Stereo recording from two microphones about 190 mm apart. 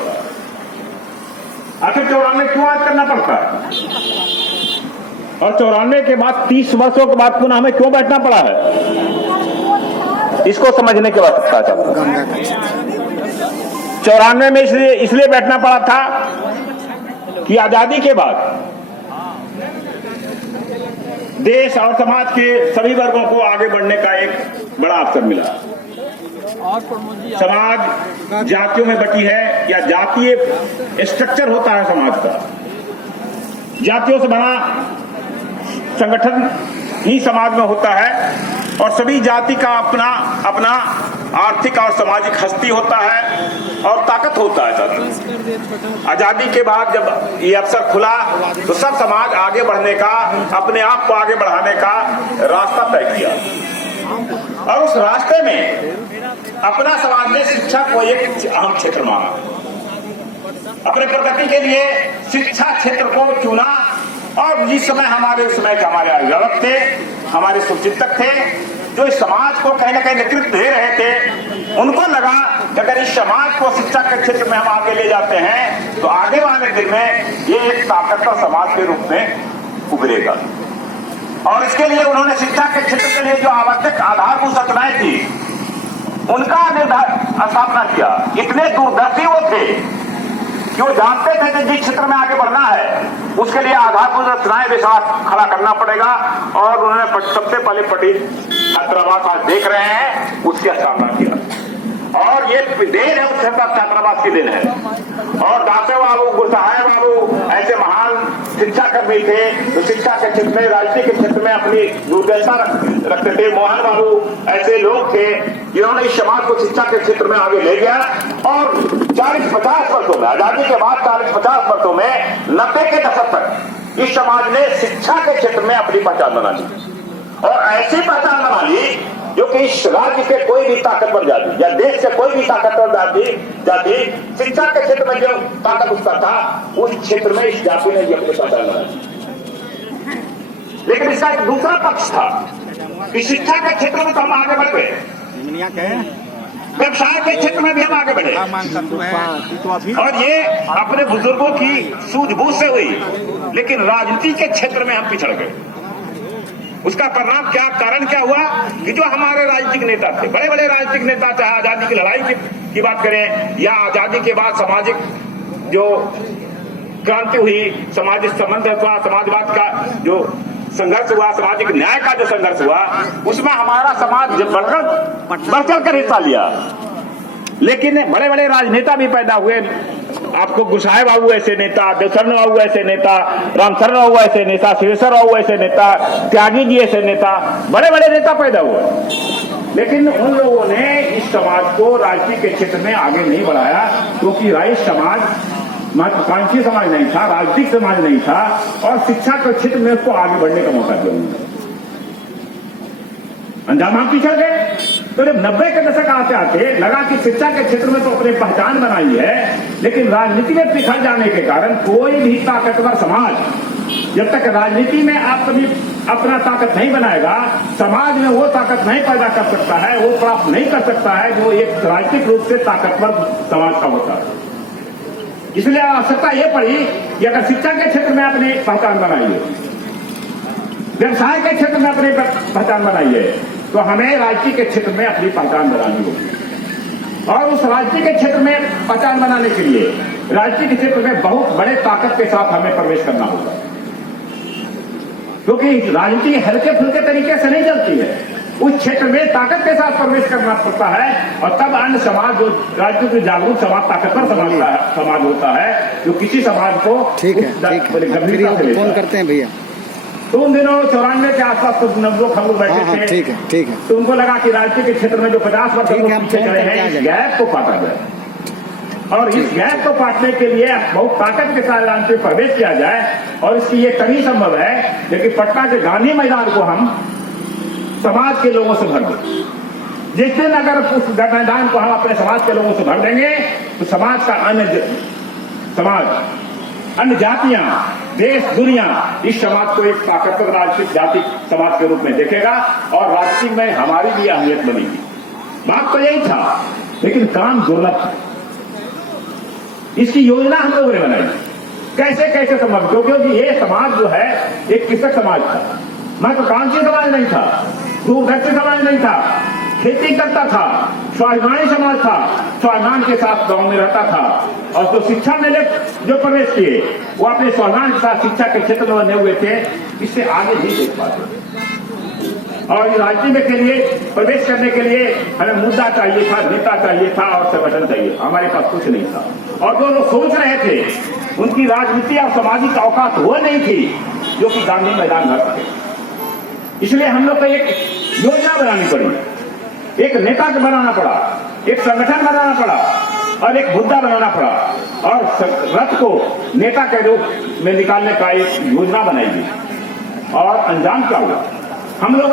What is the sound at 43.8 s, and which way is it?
A man's voice, 25° left (ahead or behind).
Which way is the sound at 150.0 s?
55° right (ahead or behind).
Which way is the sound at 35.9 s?
30° right (ahead or behind).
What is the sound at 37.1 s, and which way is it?
A man's voice, 5° right (ahead or behind).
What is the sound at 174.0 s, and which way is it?
A man's voice, 5° right (ahead or behind).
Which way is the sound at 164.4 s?
55° right (ahead or behind).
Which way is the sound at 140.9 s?
60° right (ahead or behind).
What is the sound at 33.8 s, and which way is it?
A man's voice, 50° right (ahead or behind).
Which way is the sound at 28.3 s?
65° right (ahead or behind).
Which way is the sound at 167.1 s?
50° right (ahead or behind).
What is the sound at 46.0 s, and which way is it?
A man's voice, 20° left (ahead or behind).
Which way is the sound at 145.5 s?
40° right (ahead or behind).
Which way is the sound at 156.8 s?
55° right (ahead or behind).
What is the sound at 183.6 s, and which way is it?
A man's voice, 30° right (ahead or behind).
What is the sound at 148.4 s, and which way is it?
A man's voice, centre (ahead or behind).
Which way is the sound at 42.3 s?
25° left (ahead or behind).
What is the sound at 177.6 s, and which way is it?
A man's voice, 70° right (ahead or behind).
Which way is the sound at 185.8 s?
15° right (ahead or behind).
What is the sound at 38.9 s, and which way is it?
A man's voice, 5° right (ahead or behind).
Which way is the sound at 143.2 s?
55° right (ahead or behind).